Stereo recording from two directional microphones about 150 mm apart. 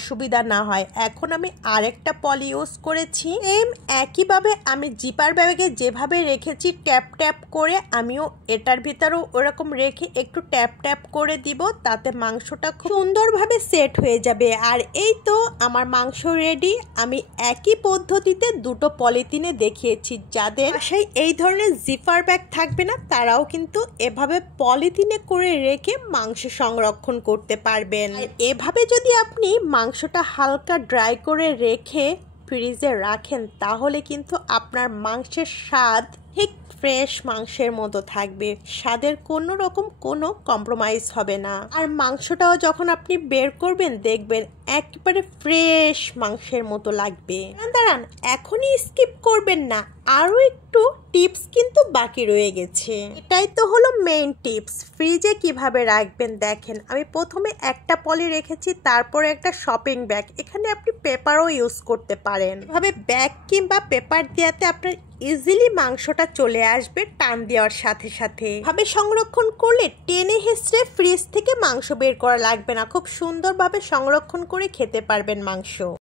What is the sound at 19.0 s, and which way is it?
Speech, 30° left (ahead or behind).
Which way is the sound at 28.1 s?
35° left (ahead or behind).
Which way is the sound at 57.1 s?
15° left (ahead or behind).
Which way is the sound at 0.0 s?
30° left (ahead or behind).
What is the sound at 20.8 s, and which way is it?
A woman's voice, 50° left (ahead or behind).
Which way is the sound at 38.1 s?
40° left (ahead or behind).